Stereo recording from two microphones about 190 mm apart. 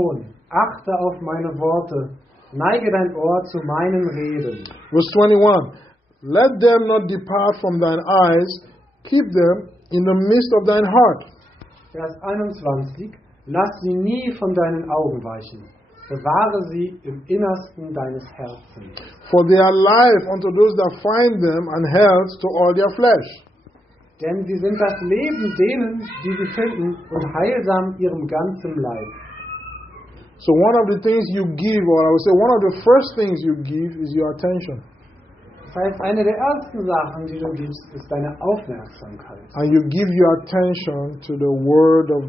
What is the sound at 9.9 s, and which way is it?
A man's voice, 20° left (ahead or behind).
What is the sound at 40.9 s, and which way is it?
Speech, 10° left (ahead or behind).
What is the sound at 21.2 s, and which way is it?
A man's voice, 20° left (ahead or behind).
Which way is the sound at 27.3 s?
Centre (ahead or behind).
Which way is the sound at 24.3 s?
Centre (ahead or behind).